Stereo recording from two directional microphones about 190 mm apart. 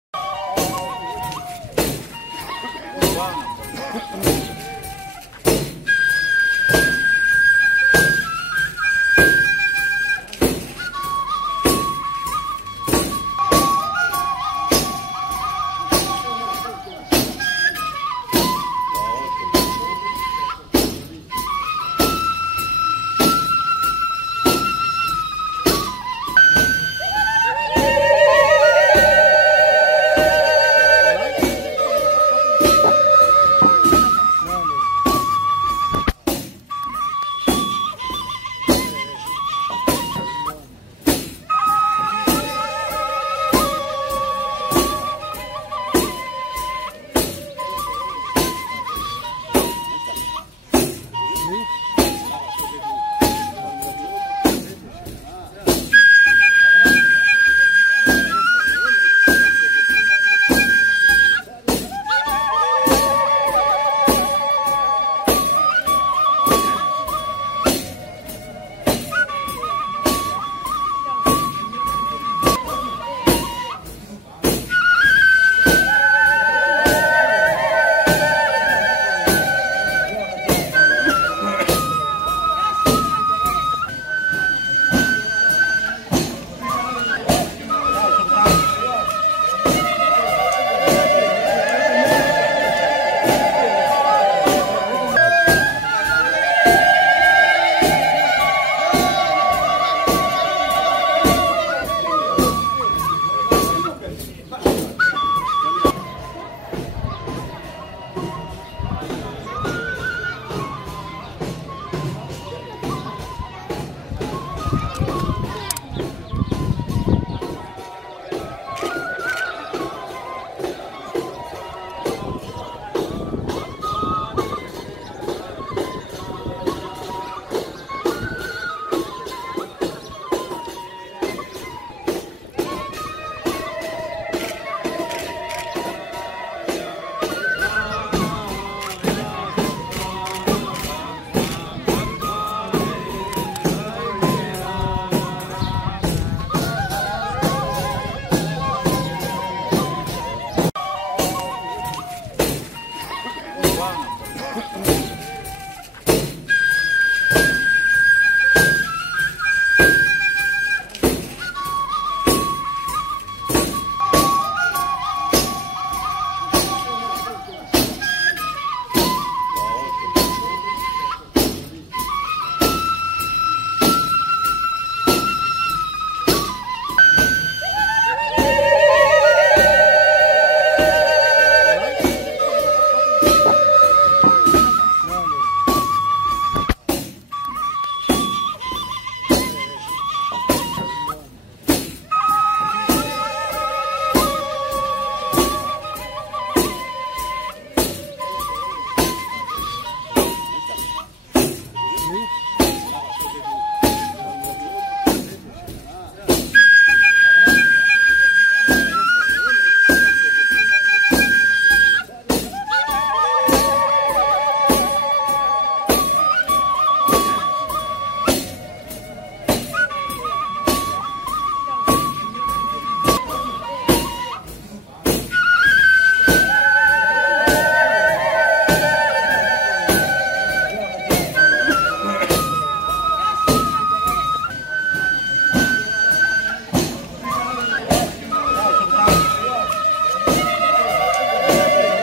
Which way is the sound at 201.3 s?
10° right (ahead or behind).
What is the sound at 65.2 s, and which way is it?
Music, 10° right (ahead or behind).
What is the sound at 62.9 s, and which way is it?
Music, centre (ahead or behind).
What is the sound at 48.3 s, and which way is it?
Music, centre (ahead or behind).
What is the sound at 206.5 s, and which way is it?
Music, 10° right (ahead or behind).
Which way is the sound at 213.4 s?
Centre (ahead or behind).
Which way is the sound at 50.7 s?
10° right (ahead or behind).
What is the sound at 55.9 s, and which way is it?
Music, 10° right (ahead or behind).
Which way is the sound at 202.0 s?
35° right (ahead or behind).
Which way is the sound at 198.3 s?
15° right (ahead or behind).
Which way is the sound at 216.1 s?
45° right (ahead or behind).